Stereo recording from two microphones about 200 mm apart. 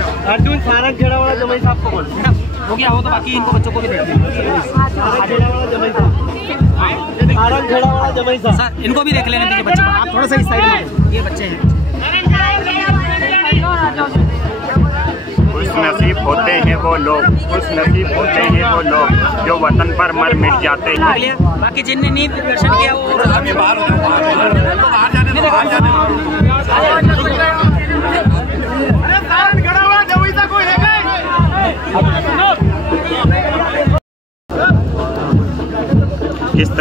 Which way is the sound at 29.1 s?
20° left (ahead or behind).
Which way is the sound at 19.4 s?
5° left (ahead or behind).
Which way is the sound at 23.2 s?
40° right (ahead or behind).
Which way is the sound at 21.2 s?
55° left (ahead or behind).